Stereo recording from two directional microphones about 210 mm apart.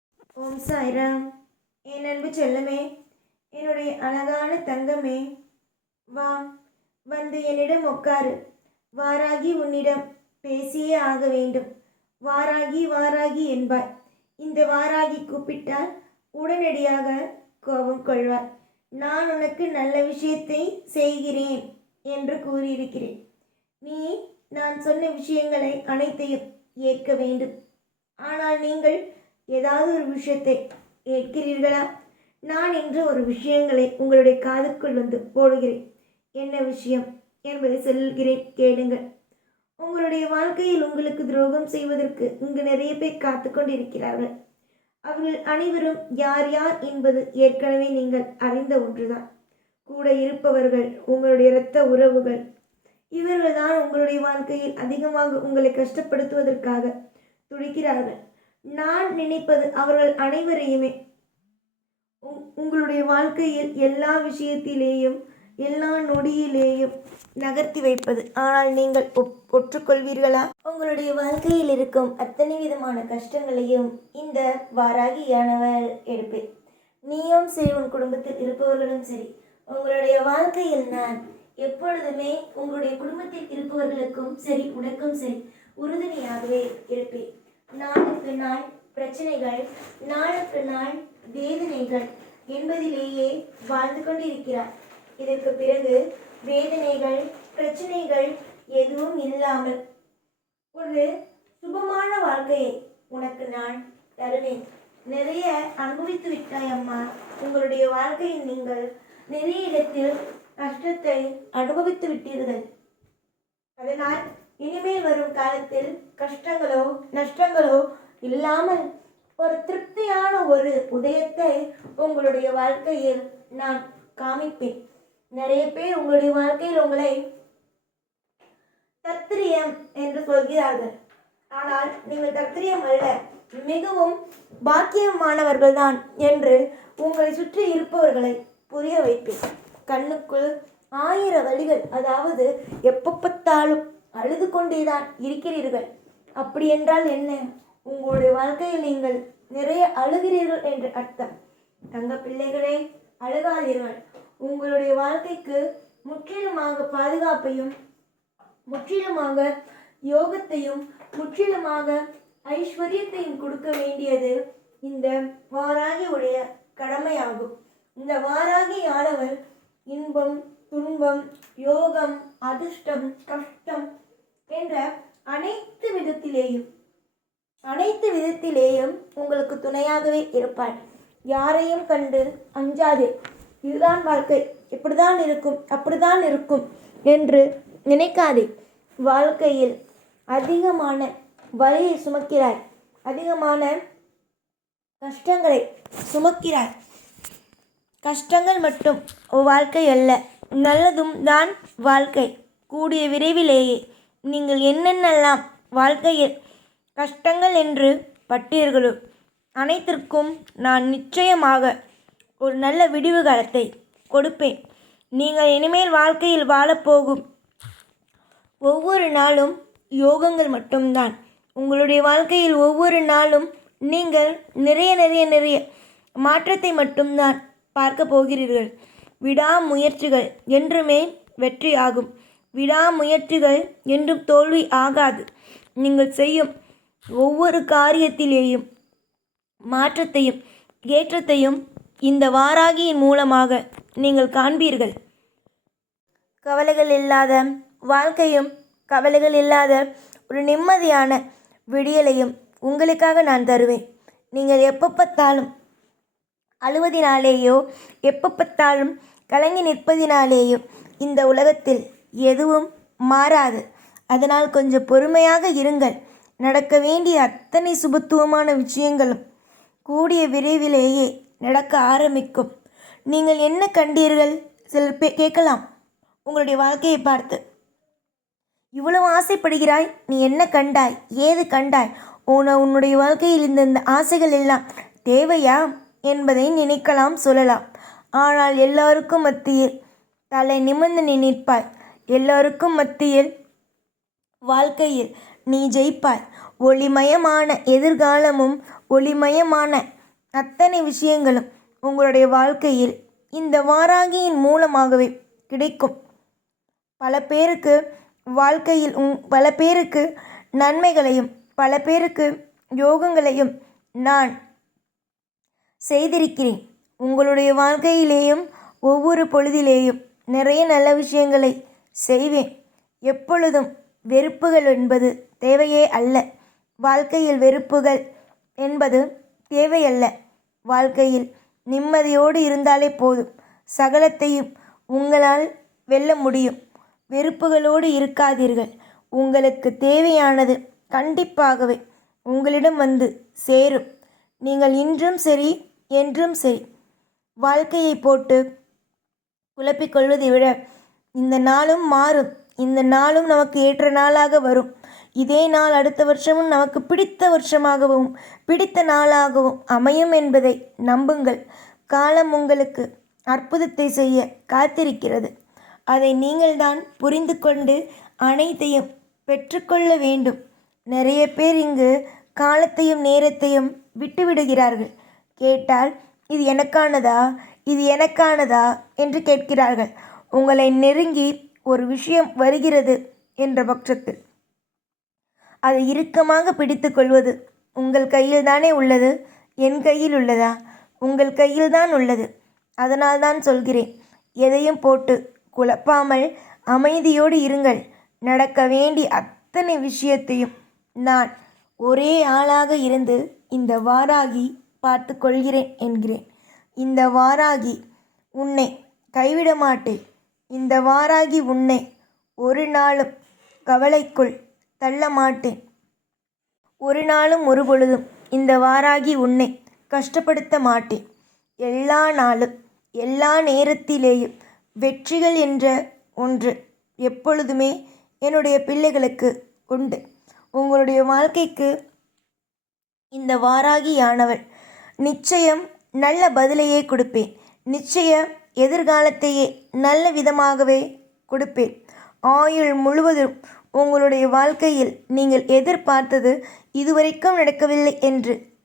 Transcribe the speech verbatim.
ஓம் சாய்ராம். என் அன்பு செல்லமே, என்னுடைய அழகான தங்கமே, வா, வந்து என்னிடம் உட்காரு. வாராகி உன்னிடம் பேசியே ஆக வேண்டும். வாராகி வாராகி என்பாய். இந்த வாராகி கூப்பிட்டால் உடனடியாக கோபம் கொள்வார். நான் உனக்கு நல்ல விஷயத்தை செய்கிறேன் என்று கூறியிருக்கிறேன். நீ நான் சொன்ன விஷயங்களை அனைத்தையும் ஏற்க வேண்டும். ஆனால் நீங்கள் ஏதாவது ஒரு விஷயத்தை ஏற்கிறீர்களா? நான் இன்று ஒரு விஷயங்களை உங்களுடைய காதுக்குள் வந்து போடுகிறேன். என்ன விஷயம் என்பதை சொல்கிறேன், கேளுங்கள். உங்களுடைய வாழ்க்கையில் உங்களுக்கு துரோகம் செய்வதற்கு இங்கு நிறைய பேர் காத்து கொண்டிருக்கிறார்கள். அவர்கள் அனைவரும் யார் யார் என்பது ஏற்கனவே நீங்கள் அறிந்த ஒன்றுதான். கூட இருப்பவர்கள், உங்களுடைய இரத்த உறவுகள், இவர்கள் தான் உங்களுடைய வாழ்க்கையில் அதிகமாக உங்களை கஷ்டப்படுத்துவதற்காக துடிக்கிறார்கள். நான் நினைப்பது அவர்கள் அனைவரையுமே உங்களுடைய வாழ்க்கையில் எல்லா விஷயத்திலேயும் எல்லா நொடியிலேயும் நகர்த்தி வைப்பது. ஆனால் நீங்கள் ஒற்றுக்கொள்வீர்களா? உங்களுடைய வாழ்க்கையில் இருக்கும் அத்தனை விதமான கஷ்டங்களையும் இந்த வாராகியானவள் எடுப்பேன். நீயும் சரி, உன் குடும்பத்தில் இருப்பவர்களும் சரி, உங்களுடைய வாழ்க்கையில் நான் எப்பொழுதுமே உங்களுடைய குடும்பத்தில் இருப்பவர்களுக்கும் சரி, உனக்கும் சரி, உறுதுணையாகவே இருப்பேன். நாளுக்கு நாள் பிரச்சனைகள், நாளுக்கு நாள் வேதனைகள் என்பதிலேயே வாழ்ந்து கொண்டிருக்கிறார். இதற்கு பிறகு வேதனைகள் பிரச்சனைகள் எதுவும் இல்லாமல் ஒரு சுபமான வாழ்க்கையை உனக்கு நான் தருவேன். நிறைய அனுபவித்து விட்டாய் அம்மா. உங்களுடைய வாழ்க்கையில் நீங்கள் நிறைய இடத்தில் கஷ்டத்தை அனுபவித்து விட்டீர்கள். அதனால் இனிமேல் வரும் காலத்தில் கஷ்டங்களோ நஷ்டங்களோ இல்லாமல் ஒரு திருப்தியான ஒரு உதயத்தை உங்களுடைய வாழ்க்கையில் நான் காமிப்பேன். நிறைய பேர் உங்களுடைய வாழ்க்கையில் உங்களை தத்திரியம் என்று சொல்கிறார்கள். ஆனால் நீங்கள் தத்திரியம் அல்ல, மிகவும் பாக்கியமானவர்கள் தான் என்று உங்களை சுற்றி இருப்பவர்களை புரிய வைப்பேன். கண்ணுக்குள் ஆயிரம் வழிகள், அதாவது எப்ப பார்த்தாலும் அழுது கொண்டேதான் இருக்கிறீர்கள். அப்படி என்றால் என்ன? உங்களுடைய வாழ்க்கையில் நீங்கள் நிறைய அழுகிறீர்கள் என்று அர்த்தம். தங்க பிள்ளைகளே, அழுகாதீர்கள். உங்களுடைய வாழ்க்கைக்கு முற்றிலுமாக பாதுகாப்பையும், முற்றிலுமாக யோகத்தையும், முற்றிலுமாக ஐஸ்வர்யத்தையும் கொடுக்க வேண்டியது இந்த வாராகியுடைய கடமையாகும். இந்த வாராகியானவர் இன்பம், துன்பம், யோகம், அதிர்ஷ்டம், கஷ்டம் என்ற அனைத்து விதத்திலேயும் அனைத்து விதத்திலேயும் உங்களுக்கு துணையாகவே இருப்பார். யாரையும் கண்டு அஞ்சாதே. இதுதான் வாழ்க்கை, இப்படிதான் இருக்கும், அப்படிதான் இருக்கும் என்று நினைக்காதே. வாழ்க்கையில் அதிகமான வலியை சுமக்கிறாய், அதிகமான கஷ்டங்களை சுமக்கிறாய். கஷ்டங்கள் மட்டும் வாழ்க்கை அல்ல, நல்லதும் தான் வாழ்க்கை. கூடிய விரைவிலேயே நீங்கள் என்னென்னலாம் வாழ்க்கையில் கஷ்டங்கள் என்று பட்டீர்களோ அனைத்திற்கும் நான் நிச்சயமாக ஒரு நல்ல விடிவு காலத்தை கொடுப்பேன். நீங்கள் இனிமேல் வாழ்க்கையில் வாழப்போகும் ஒவ்வொரு நாளும் யோகங்கள் மட்டும்தான். உங்களுடைய வாழ்க்கையில் ஒவ்வொரு நாளும் நீங்கள் நிறைய நிறைய நிறைய மாற்றத்தை மட்டும்தான் பார்க்க போகிறீர்கள். விடாமுயற்சிகள் என்றுமே வெற்றி ஆகும். விடாமுயற்சிகள் என்றும் தோல்வி ஆகாது. நீங்கள் செய்யும் ஒவ்வொரு காரியத்திலேயும் மாற்றத்தையும் ஏற்றத்தையும் இந்த வாராகியின் மூலமாக நீங்கள் காண்பீர்கள். கவலைகள் இல்லாத வாழ்க்கையும் கவலைகள் இல்லாத ஒரு நிம்மதியான விடியலையும் உங்களுக்காக நான் தருவேன். நீங்கள் எப்போ பார்த்தாலும் அழுவதினாலேயோ எப்போ பார்த்தாலும் கலங்கி நிற்பதினாலேயோ இந்த உலகத்தில் எதுவும் மாறாது. அதனால் கொஞ்சம் பொறுமையாக இருங்கள். நடக்க வேண்டிய அத்தனை சுபத்துவமான விஷயங்களும் கூடிய விரைவிலேயே நடக்க ஆரம்பிக்கும். நீங்கள் என்ன கண்டீர்கள்? சிலர் பே கேட்கலாம் உங்களுடைய வாழ்க்கையை பார்த்து, இவ்வளவு ஆசைப்படுகிறாய், நீ என்ன கண்டாய், ஏது கண்டாய், உன உன்னுடைய வாழ்க்கையில் இந்த இந்த ஆசைகள் எல்லாம் தேவையா என்பதை நினைக்கலாம், சொல்லலாம். ஆனால் எல்லோருக்கும் மத்தியில் தலை நிமிர்ந்து நீ நிற்பாய். எல்லோருக்கும் மத்தியில் வாழ்க்கையில் நீ ஜெயிப்பாய். ஒளிமயமான எதிர்காலமும் ஒளிமயமான அத்தனை விஷயங்களும் உங்களுடைய வாழ்க்கையில் இந்த வாராகியின் மூலமாகவே கிடைக்கும். பல பேருக்கு வாழ்க்கையில் உங் பல பேருக்கு நன்மைகளையும் பல பேருக்கு யோகங்களையும் நான் செய்திருக்கிறேன். உங்களுடைய வாழ்க்கையிலேயும் ஒவ்வொரு பொழுதிலேயும் நிறைய நல்ல விஷயங்களை செய்வேன். எப்பொழுதும் வெறுப்புகள் என்பது தேவையே அல்ல. வாழ்க்கையில் வெறுப்புகள் என்பது தேவையல்ல. வாழ்க்கையில் நிம்மதியோடு இருந்தாலே போதும். சகலத்தையும் உங்களால் வெல்ல முடியும். வெறுப்புகளோடு இருக்காதீர்கள். உங்களுக்கு தேவையானது கண்டிப்பாகவே உங்களிடம் வந்து சேரும். நீங்கள் இன்றும் சரி என்றும் சரி வாழ்க்கையை போட்டு குழப்பிக்கொள்வதை விட இந்த நாளும் மாறும், இந்த நாளும் நமக்கு ஏற்ற நாளாக வரும், இதே நாள் அடுத்த வருஷமும் நமக்கு பிடித்த வருஷமாகவும் பிடித்த நாளாகவும் அமையும் என்பதை நம்புங்கள். காலம் உங்களுக்கு அற்புதத்தை செய்ய காத்திருக்கிறது. அதை நீங்கள்தான் புரிந்து கொண்டு அனைத்தையும் பெற்றுக்கொள்ள வேண்டும். நிறைய பேர் இங்கு காலத்தையும் நேரத்தையும் விட்டுவிடுகிறார்கள். கேட்டால் இது எனக்கானதா, இது எனக்கானதா என்று கேட்கிறார்கள். உங்களை நெருங்கி ஒரு விஷயம் வருகிறது என்ற பட்சத்தில் அதை இறுக்கமாக பிடித்து கொள்வது உங்கள் கையில் தானே உள்ளது. என் கையில் உள்ளதா? உங்கள் கையில் தான் உள்ளது. அதனால் தான் சொல்கிறேன், எதையும் போட்டு குழப்பாமல் அமைதியோடு இருங்கள். நடக்க வேண்டிய அத்தனை விஷயத்தையும் நான் ஒரே ஆளாக இருந்து இந்த வாராகி பார்த்து கொள்கிறேன் என்கிறேன். இந்த வாராகி உன்னை கைவிட மாட்டேன். இந்த வாராகி உன்னை ஒரு நாளும் கவலைக்குள் தள்ள மாட்டேன். ஒரு நாளும் ஒரு பொழுதும் இந்த வாராகி உன்னை கஷ்டப்படுத்த மாட்டேன். எல்லா நாளும் எல்லா நேரத்திலேயும் வெற்றிகள் என்ற ஒன்று எப்பொழுதுமே என்னுடைய பிள்ளைகளுக்கு உண்டு. உங்களுடைய வாழ்க்கைக்கு இந்த வாராகியானவள் நிச்சயம் நல்ல பதிலையே கொடுப்பேன். நிச்சய எதிர்காலத்தையே நல்ல விதமாகவே கொடுப்பேன். ஆயுள் முழுவதும் உங்களுடைய வாழ்க்கையில் நீங்கள் எதிர்பார்த்தது இதுவரைக்கும் நடக்கவில்லை என்று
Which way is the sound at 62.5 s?
45° left (ahead or behind).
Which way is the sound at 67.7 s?
10° left (ahead or behind).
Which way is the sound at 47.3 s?
45° left (ahead or behind).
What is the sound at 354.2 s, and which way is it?
A woman's voice, 15° left (ahead or behind).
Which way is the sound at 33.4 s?
45° left (ahead or behind).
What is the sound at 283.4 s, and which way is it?
Speech, 15° left (ahead or behind).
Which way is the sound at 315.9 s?
15° left (ahead or behind).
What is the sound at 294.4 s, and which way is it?
A woman's voice, 25° left (ahead or behind).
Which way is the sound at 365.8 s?
30° left (ahead or behind).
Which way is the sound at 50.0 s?
45° left (ahead or behind).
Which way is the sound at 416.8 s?
15° left (ahead or behind).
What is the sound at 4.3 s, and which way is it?
Speech, 45° left (ahead or behind).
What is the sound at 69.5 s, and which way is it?
A woman's voice, 20° left (ahead or behind).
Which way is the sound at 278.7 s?
10° left (ahead or behind).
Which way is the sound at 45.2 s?
45° left (ahead or behind).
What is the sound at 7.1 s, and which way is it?
Speech, 45° left (ahead or behind).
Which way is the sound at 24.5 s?
45° left (ahead or behind).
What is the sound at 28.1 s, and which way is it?
A woman's voice, 45° left (ahead or behind).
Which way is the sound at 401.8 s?
20° left (ahead or behind).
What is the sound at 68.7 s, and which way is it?
Speech, 30° left (ahead or behind).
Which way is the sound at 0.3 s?
45° left (ahead or behind).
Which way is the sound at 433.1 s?
25° left (ahead or behind).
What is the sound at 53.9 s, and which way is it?
Speech, 45° left (ahead or behind).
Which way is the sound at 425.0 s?
15° left (ahead or behind).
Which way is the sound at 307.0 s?
20° left (ahead or behind).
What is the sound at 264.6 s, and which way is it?
A woman's voice, 10° left (ahead or behind).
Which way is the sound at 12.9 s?
45° left (ahead or behind).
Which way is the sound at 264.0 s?
25° left (ahead or behind).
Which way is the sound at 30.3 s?
50° left (ahead or behind).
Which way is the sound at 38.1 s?
45° left (ahead or behind).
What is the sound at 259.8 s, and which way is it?
A woman's voice, 15° left (ahead or behind).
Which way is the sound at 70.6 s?
10° left (ahead or behind).